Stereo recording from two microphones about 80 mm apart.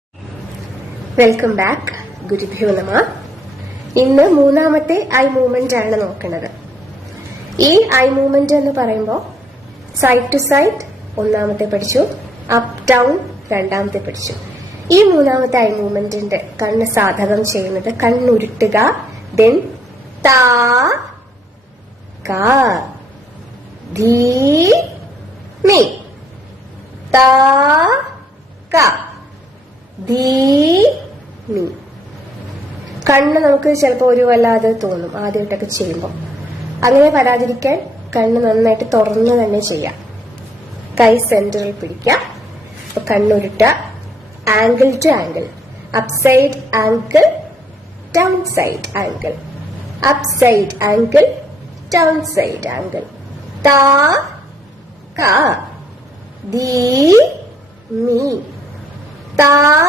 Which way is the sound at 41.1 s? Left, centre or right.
Right.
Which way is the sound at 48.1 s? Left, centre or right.
Right.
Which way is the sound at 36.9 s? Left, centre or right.
Right.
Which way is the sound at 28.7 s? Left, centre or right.
Right.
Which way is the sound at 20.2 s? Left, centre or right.
Right.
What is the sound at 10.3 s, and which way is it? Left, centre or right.
A woman's voice, right.